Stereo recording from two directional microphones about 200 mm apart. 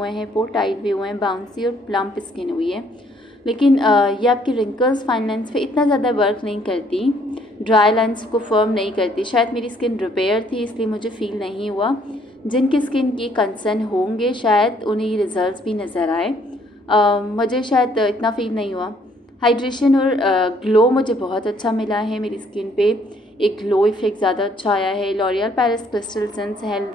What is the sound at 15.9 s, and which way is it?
A woman's voice, 5° left (ahead or behind).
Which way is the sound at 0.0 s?
25° left (ahead or behind).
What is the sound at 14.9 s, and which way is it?
Speech, 25° left (ahead or behind).